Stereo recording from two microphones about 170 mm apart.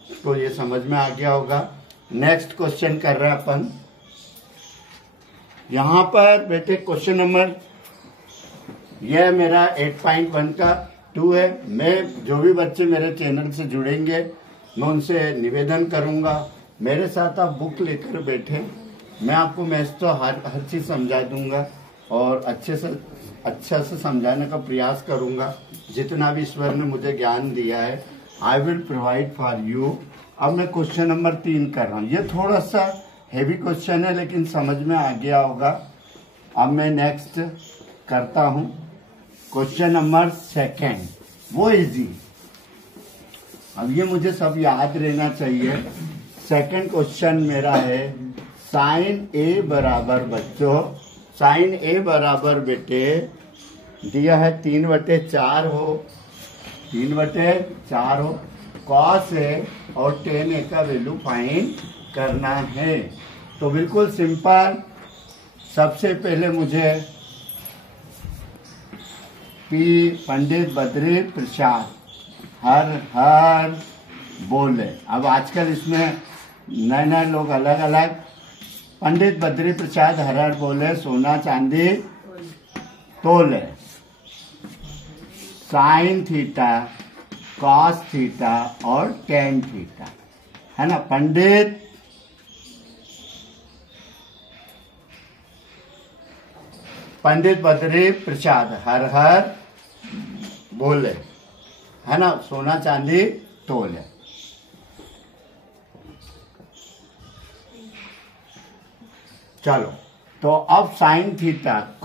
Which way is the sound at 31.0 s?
20° right (ahead or behind).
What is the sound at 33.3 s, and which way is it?
A man's voice, 20° right (ahead or behind).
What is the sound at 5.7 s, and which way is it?
Mantra, 35° right (ahead or behind).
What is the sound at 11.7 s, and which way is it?
A man's voice, 25° right (ahead or behind).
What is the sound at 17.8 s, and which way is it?
A man's voice, 25° right (ahead or behind).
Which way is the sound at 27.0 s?
25° right (ahead or behind).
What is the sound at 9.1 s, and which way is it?
A man's voice, 20° right (ahead or behind).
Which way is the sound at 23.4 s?
25° right (ahead or behind).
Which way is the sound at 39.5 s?
20° right (ahead or behind).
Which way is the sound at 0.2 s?
25° right (ahead or behind).